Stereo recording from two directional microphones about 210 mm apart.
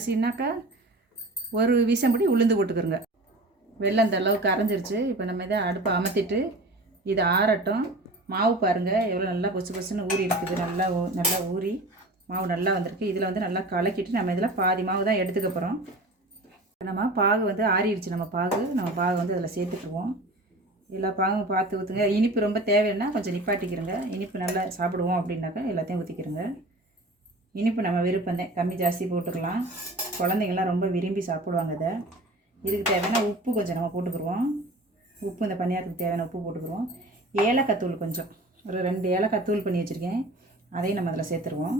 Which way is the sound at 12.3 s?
45° right (ahead or behind).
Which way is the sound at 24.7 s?
45° right (ahead or behind).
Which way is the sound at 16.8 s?
50° right (ahead or behind).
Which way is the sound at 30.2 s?
40° right (ahead or behind).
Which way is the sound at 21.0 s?
45° right (ahead or behind).